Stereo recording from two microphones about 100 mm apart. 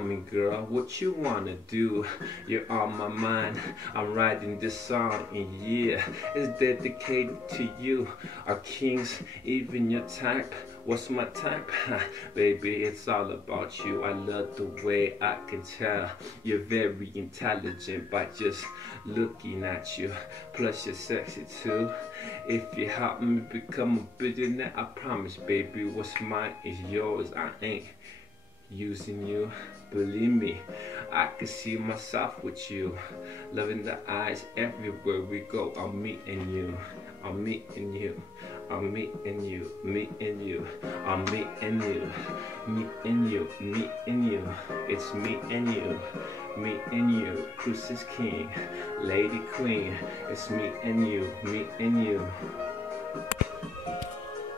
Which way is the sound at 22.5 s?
35° right (ahead or behind).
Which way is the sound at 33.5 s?
35° right (ahead or behind).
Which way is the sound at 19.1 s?
35° right (ahead or behind).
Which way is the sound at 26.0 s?
35° right (ahead or behind).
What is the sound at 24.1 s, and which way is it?
Speech, 35° right (ahead or behind).